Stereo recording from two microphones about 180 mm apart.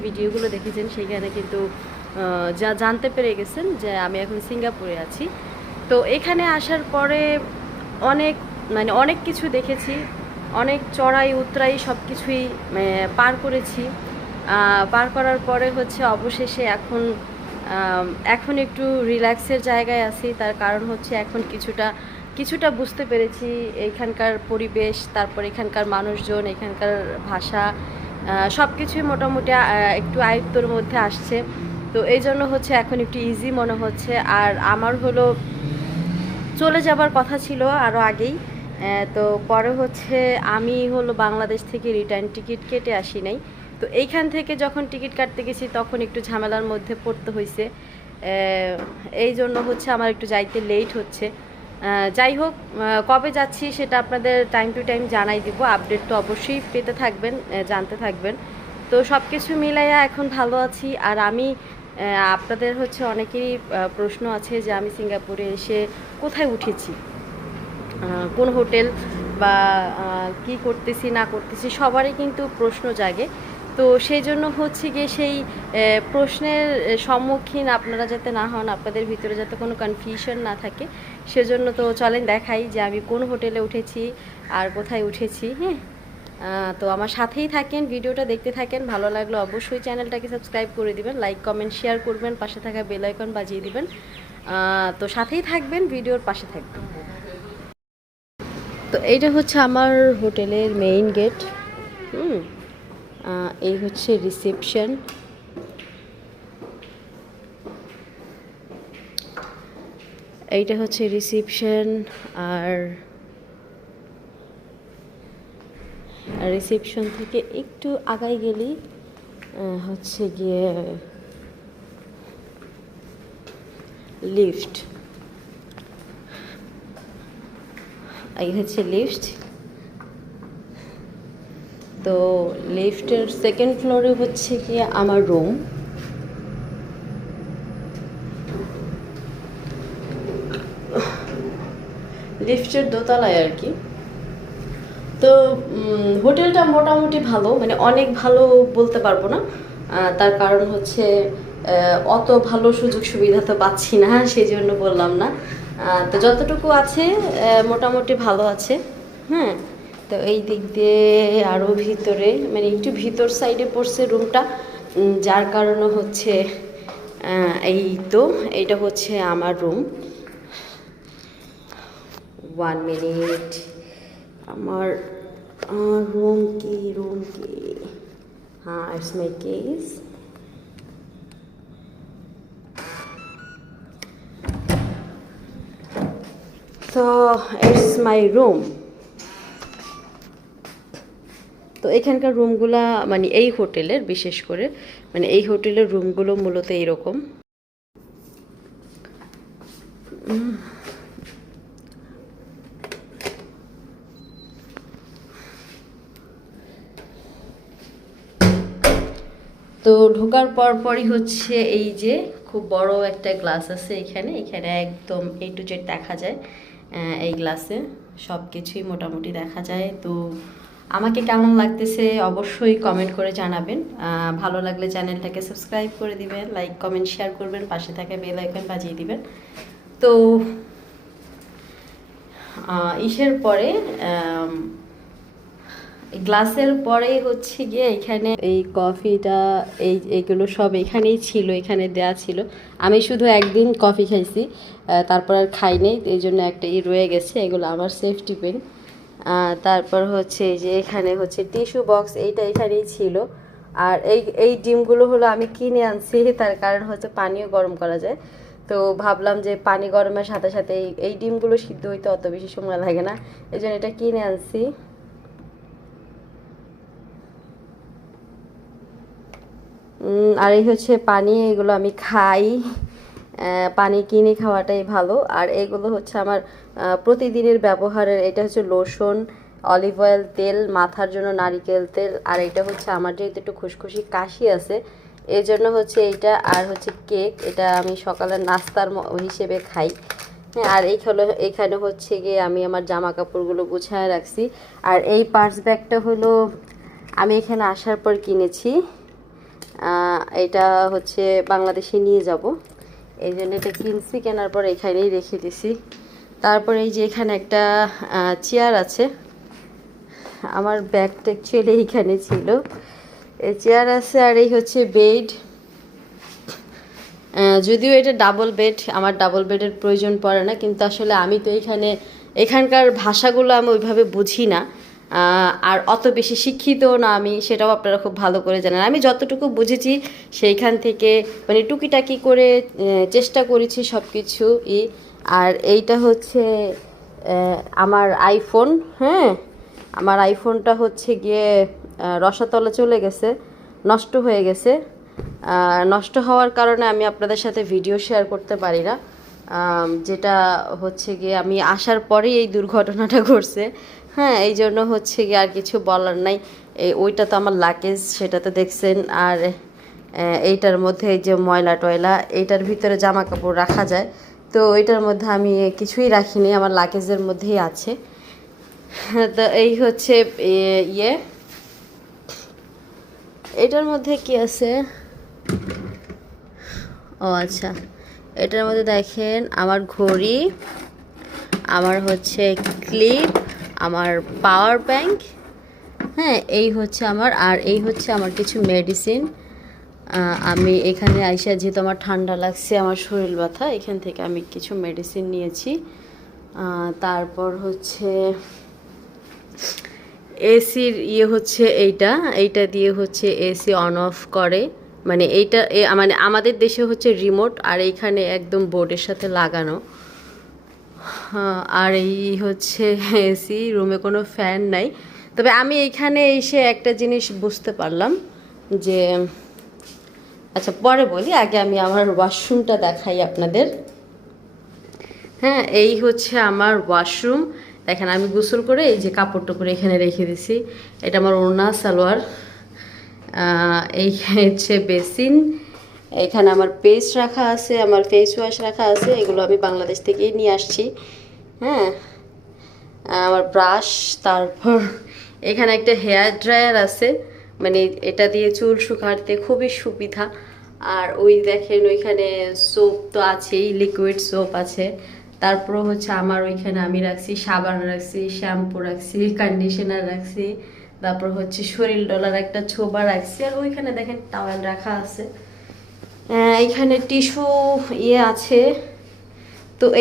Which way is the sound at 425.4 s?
10° left (ahead or behind).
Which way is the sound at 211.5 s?
5° left (ahead or behind).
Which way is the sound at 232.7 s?
5° left (ahead or behind).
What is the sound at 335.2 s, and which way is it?
A woman's voice, 15° left (ahead or behind).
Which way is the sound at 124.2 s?
15° left (ahead or behind).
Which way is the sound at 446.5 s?
15° left (ahead or behind).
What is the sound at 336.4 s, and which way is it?
A woman's voice, 20° left (ahead or behind).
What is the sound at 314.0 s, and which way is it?
A woman's voice, 30° left (ahead or behind).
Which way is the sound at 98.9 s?
20° left (ahead or behind).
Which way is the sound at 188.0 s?
5° left (ahead or behind).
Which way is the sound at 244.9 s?
20° left (ahead or behind).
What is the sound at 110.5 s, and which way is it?
Speech, 15° left (ahead or behind).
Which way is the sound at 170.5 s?
20° left (ahead or behind).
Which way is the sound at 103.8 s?
35° left (ahead or behind).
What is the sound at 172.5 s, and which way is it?
A man's voice, 5° left (ahead or behind).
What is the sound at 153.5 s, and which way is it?
A woman's voice, 15° left (ahead or behind).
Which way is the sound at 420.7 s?
10° left (ahead or behind).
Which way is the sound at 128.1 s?
5° left (ahead or behind).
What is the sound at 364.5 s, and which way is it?
A woman's voice, 20° left (ahead or behind).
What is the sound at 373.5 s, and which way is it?
A woman's voice, 15° left (ahead or behind).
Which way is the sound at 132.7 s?
10° left (ahead or behind).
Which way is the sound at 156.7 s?
20° left (ahead or behind).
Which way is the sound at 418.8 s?
20° left (ahead or behind).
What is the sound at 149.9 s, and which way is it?
A woman's voice, 15° left (ahead or behind).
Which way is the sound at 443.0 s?
10° left (ahead or behind).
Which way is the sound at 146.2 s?
35° left (ahead or behind).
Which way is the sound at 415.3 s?
15° left (ahead or behind).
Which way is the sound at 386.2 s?
20° left (ahead or behind).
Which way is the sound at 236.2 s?
10° left (ahead or behind).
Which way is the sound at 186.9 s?
5° right (ahead or behind).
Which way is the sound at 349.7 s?
20° right (ahead or behind).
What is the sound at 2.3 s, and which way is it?
Speech, centre (ahead or behind).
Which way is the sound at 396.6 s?
Centre (ahead or behind).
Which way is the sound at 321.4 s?
30° left (ahead or behind).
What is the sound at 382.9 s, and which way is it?
Speech, 5° left (ahead or behind).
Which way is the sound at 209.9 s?
30° left (ahead or behind).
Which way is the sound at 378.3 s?
20° left (ahead or behind).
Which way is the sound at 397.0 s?
15° left (ahead or behind).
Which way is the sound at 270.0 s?
Centre (ahead or behind).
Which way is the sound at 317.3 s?
15° left (ahead or behind).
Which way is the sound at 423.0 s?
30° left (ahead or behind).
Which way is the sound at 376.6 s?
15° left (ahead or behind).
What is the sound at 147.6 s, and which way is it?
A woman's voice, 15° left (ahead or behind).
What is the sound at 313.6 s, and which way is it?
A woman's voice, 20° left (ahead or behind).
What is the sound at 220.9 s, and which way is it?
A woman's voice, 15° left (ahead or behind).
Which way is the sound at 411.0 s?
10° left (ahead or behind).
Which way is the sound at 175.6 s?
15° right (ahead or behind).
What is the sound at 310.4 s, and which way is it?
A woman's voice, 5° right (ahead or behind).